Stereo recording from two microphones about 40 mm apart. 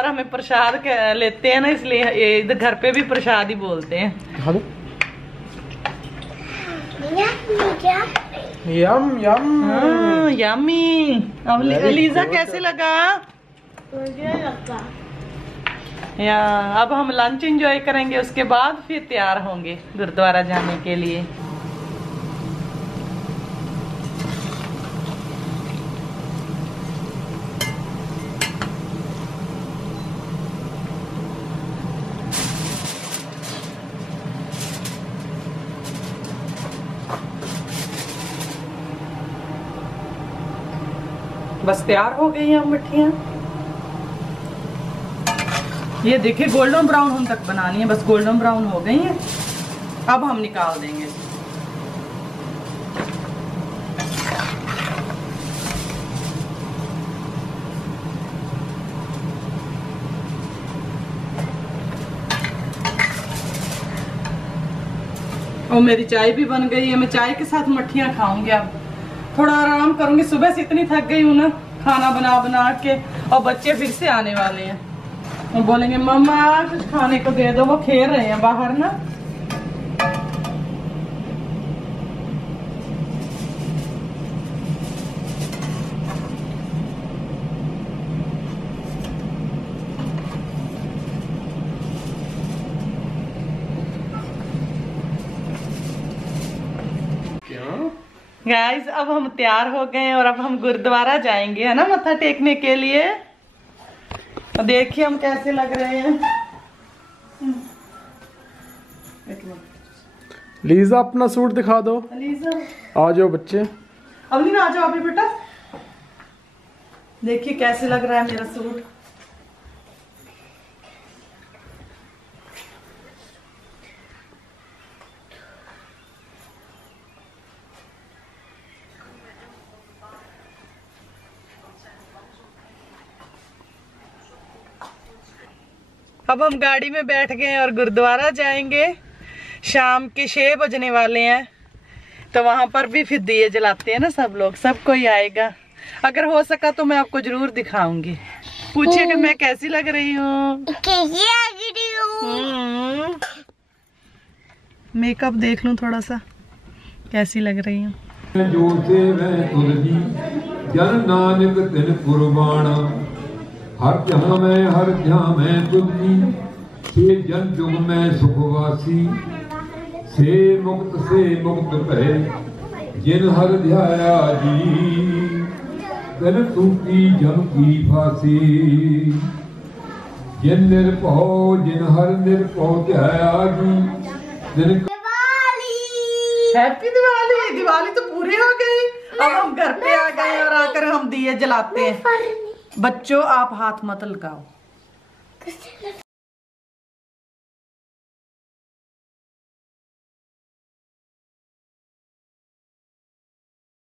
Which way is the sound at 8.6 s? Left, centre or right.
Centre.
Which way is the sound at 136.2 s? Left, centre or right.
Centre.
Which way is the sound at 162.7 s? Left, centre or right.
Centre.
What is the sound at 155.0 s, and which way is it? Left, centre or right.
Speech, centre.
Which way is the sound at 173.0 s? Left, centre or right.
Left.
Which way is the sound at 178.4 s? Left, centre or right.
Centre.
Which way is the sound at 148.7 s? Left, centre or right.
Centre.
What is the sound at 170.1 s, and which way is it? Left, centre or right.
Speech, centre.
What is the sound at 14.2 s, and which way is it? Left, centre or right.
A woman's voice, centre.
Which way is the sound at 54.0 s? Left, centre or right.
Centre.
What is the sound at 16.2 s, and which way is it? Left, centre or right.
A woman's voice, centre.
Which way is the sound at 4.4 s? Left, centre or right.
Centre.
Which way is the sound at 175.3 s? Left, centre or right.
Centre.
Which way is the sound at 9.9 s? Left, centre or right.
Right.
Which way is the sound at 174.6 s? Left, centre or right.
Centre.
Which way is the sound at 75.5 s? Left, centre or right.
Centre.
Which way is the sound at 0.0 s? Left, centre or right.
Centre.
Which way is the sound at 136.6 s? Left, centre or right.
Centre.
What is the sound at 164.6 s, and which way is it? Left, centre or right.
Speech, centre.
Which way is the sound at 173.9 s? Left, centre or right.
Centre.